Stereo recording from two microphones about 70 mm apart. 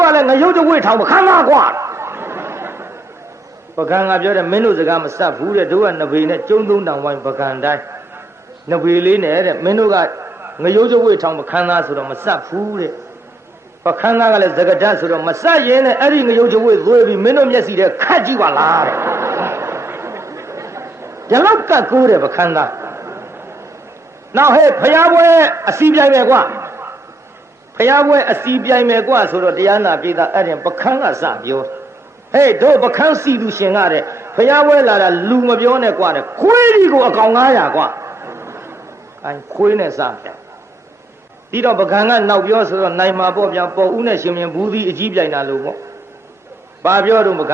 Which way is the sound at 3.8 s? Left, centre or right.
Right.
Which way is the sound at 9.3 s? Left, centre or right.
Right.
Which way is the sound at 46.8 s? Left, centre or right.
Right.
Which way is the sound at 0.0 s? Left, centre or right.
Right.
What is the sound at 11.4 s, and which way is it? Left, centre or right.
A man's voice, right.